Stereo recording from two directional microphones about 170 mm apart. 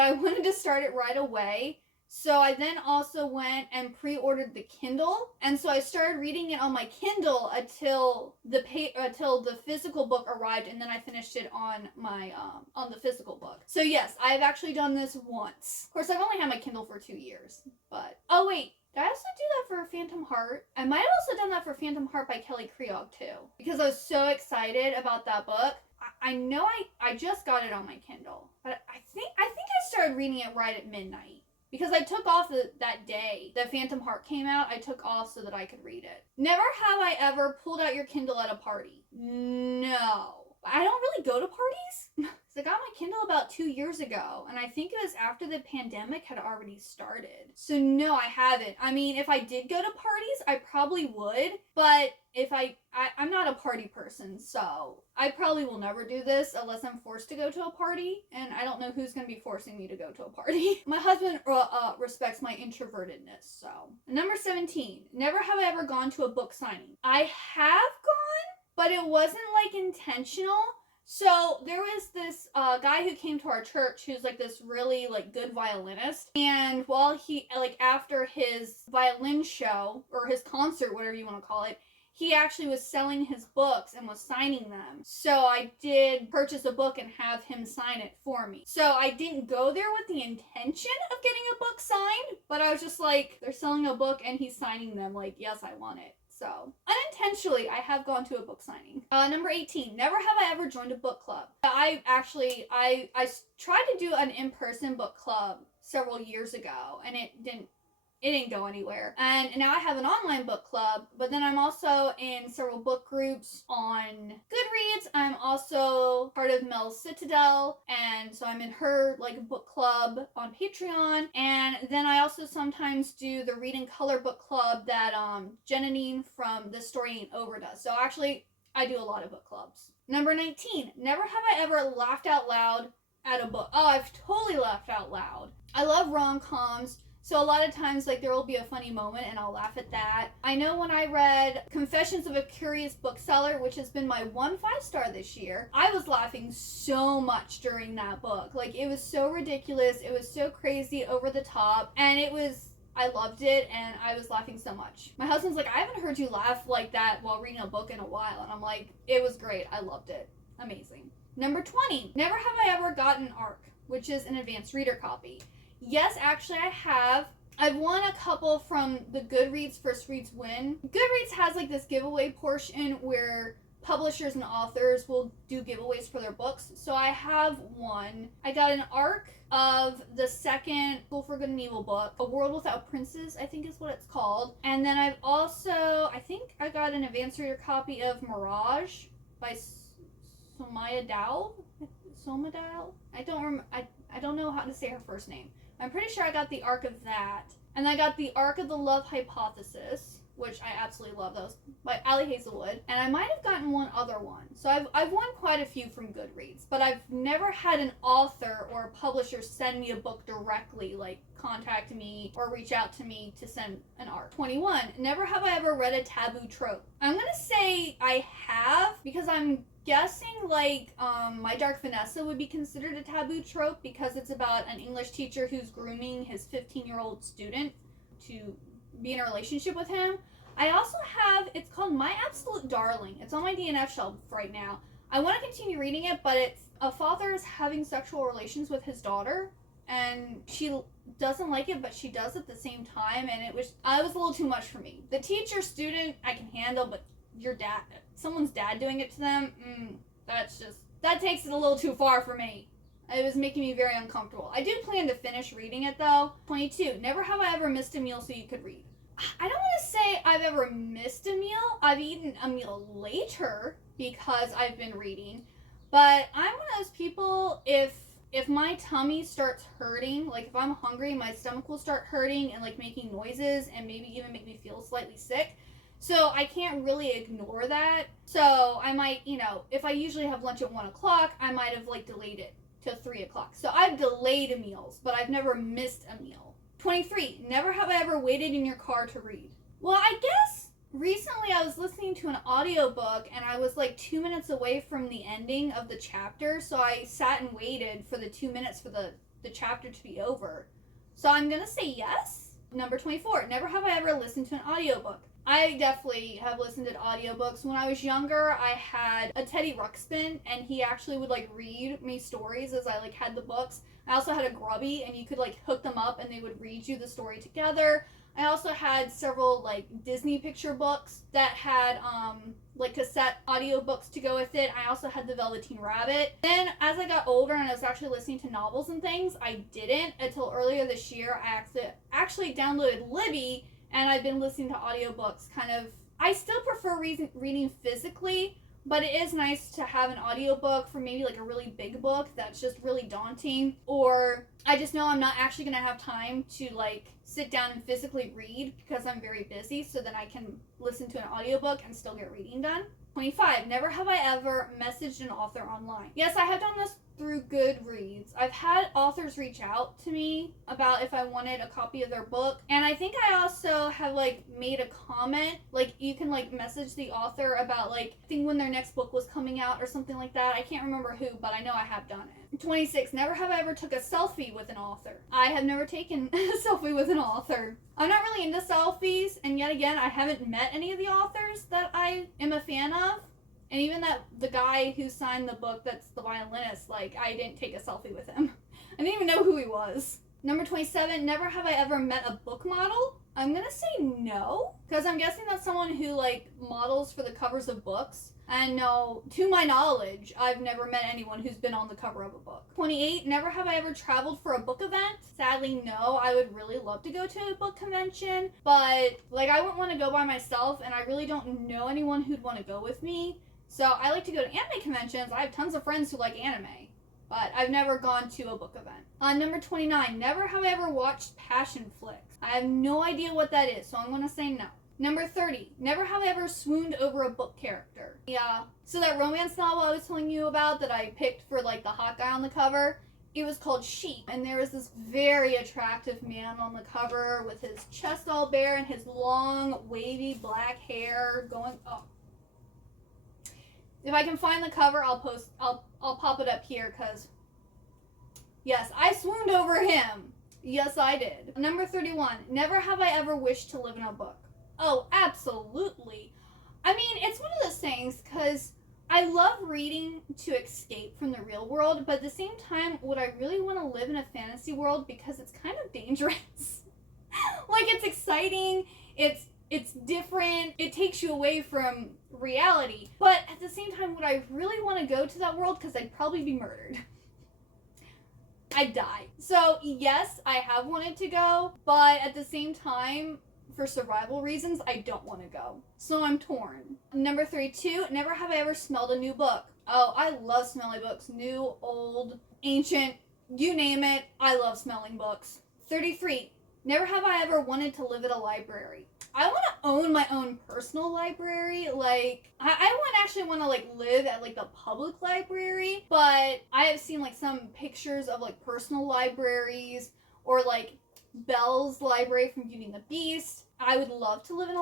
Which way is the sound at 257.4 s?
40° right (ahead or behind).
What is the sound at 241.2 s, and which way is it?
A woman's voice, 45° right (ahead or behind).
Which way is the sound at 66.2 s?
40° right (ahead or behind).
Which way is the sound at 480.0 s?
45° right (ahead or behind).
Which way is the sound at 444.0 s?
40° right (ahead or behind).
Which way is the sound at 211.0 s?
45° right (ahead or behind).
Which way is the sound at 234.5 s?
40° right (ahead or behind).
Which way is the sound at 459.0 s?
40° right (ahead or behind).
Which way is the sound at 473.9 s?
40° right (ahead or behind).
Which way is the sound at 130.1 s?
40° right (ahead or behind).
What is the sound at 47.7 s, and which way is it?
A woman's voice, 40° right (ahead or behind).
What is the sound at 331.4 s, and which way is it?
A woman's voice, 40° right (ahead or behind).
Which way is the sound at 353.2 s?
40° right (ahead or behind).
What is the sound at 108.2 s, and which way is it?
A woman's voice, 40° right (ahead or behind).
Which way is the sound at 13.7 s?
40° right (ahead or behind).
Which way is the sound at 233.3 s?
45° right (ahead or behind).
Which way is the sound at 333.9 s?
40° right (ahead or behind).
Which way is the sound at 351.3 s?
40° right (ahead or behind).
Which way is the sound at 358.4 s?
40° right (ahead or behind).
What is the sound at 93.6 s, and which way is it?
A woman's voice, 45° right (ahead or behind).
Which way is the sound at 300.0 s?
40° right (ahead or behind).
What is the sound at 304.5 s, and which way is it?
A woman's voice, 40° right (ahead or behind).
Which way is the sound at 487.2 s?
45° right (ahead or behind).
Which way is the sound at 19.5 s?
45° right (ahead or behind).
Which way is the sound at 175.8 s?
40° right (ahead or behind).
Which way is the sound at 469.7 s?
40° right (ahead or behind).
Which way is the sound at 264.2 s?
40° right (ahead or behind).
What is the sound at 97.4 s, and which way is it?
A woman's voice, 40° right (ahead or behind).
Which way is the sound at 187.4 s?
40° right (ahead or behind).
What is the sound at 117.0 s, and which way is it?
Speech, 40° right (ahead or behind).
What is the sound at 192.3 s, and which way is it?
A woman's voice, 45° right (ahead or behind).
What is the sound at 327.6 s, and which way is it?
A woman's voice, 40° right (ahead or behind).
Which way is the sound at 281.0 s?
45° right (ahead or behind).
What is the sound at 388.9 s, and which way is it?
A woman's voice, 40° right (ahead or behind).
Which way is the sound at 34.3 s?
45° right (ahead or behind).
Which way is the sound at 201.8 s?
40° right (ahead or behind).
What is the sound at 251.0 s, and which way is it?
A woman's voice, 40° right (ahead or behind).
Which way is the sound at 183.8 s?
40° right (ahead or behind).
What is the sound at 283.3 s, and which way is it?
A woman's voice, 40° right (ahead or behind).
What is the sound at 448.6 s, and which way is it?
A woman's voice, 40° right (ahead or behind).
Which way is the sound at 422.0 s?
40° right (ahead or behind).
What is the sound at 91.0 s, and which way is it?
Speech, 40° right (ahead or behind).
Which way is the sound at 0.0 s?
40° right (ahead or behind).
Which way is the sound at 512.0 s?
40° right (ahead or behind).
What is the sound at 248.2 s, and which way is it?
A woman's voice, 40° right (ahead or behind).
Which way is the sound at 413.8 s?
40° right (ahead or behind).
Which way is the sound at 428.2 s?
45° right (ahead or behind).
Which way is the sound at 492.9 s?
40° right (ahead or behind).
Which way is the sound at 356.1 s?
40° right (ahead or behind).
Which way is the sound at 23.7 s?
40° right (ahead or behind).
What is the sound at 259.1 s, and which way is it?
A woman's voice, 40° right (ahead or behind).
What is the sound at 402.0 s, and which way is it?
A woman's voice, 40° right (ahead or behind).